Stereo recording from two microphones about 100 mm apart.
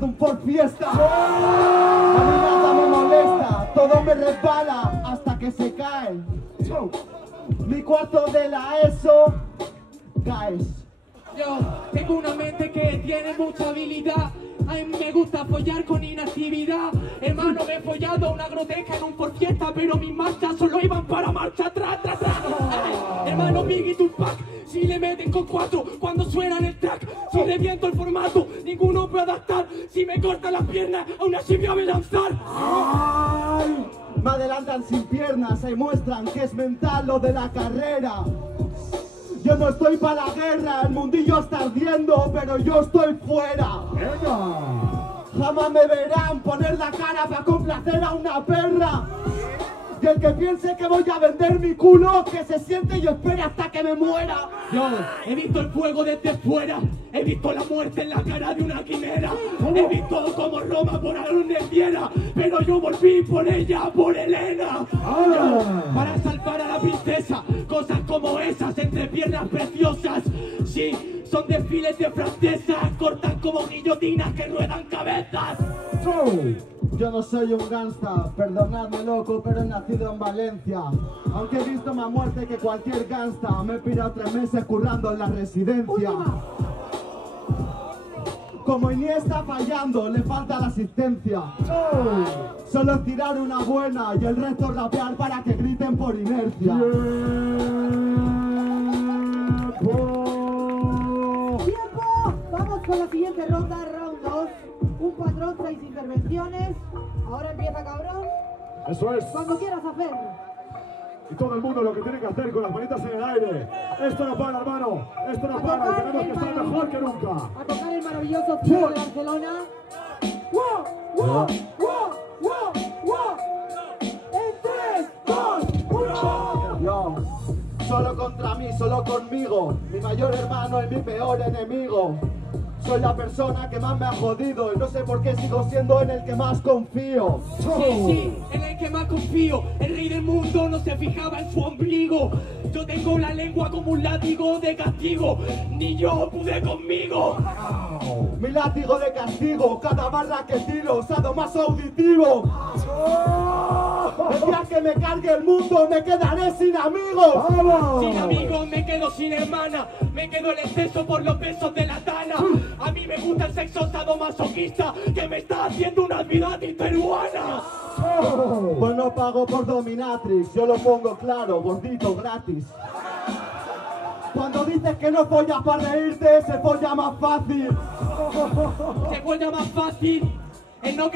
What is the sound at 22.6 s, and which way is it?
Music, 45° left (ahead or behind).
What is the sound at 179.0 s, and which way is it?
A woman's voice, 50° left (ahead or behind).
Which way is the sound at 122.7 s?
50° left (ahead or behind).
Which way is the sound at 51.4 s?
50° left (ahead or behind).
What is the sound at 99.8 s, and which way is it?
Speech, 45° right (ahead or behind).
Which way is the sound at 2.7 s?
50° left (ahead or behind).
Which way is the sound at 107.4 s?
50° left (ahead or behind).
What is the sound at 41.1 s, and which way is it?
Music, 45° left (ahead or behind).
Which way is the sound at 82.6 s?
55° left (ahead or behind).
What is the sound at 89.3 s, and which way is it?
Music, 50° left (ahead or behind).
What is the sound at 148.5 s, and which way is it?
Speech, 45° left (ahead or behind).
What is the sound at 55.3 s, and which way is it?
Music, 50° left (ahead or behind).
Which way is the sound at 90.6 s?
50° left (ahead or behind).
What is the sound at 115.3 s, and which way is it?
Music, 50° left (ahead or behind).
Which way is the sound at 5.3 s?
50° left (ahead or behind).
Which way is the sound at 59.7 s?
45° left (ahead or behind).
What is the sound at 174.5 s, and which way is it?
Speech, 50° left (ahead or behind).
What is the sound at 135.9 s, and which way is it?
Speech, 50° left (ahead or behind).